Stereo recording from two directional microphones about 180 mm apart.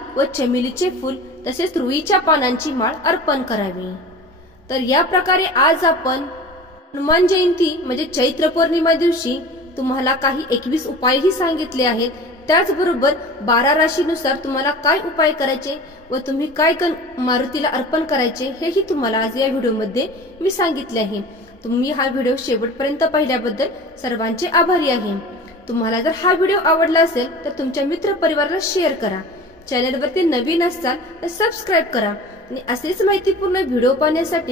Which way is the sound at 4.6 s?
20° left (ahead or behind).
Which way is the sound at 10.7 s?
20° left (ahead or behind).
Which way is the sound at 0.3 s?
15° left (ahead or behind).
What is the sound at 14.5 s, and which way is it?
A woman's voice, 20° left (ahead or behind).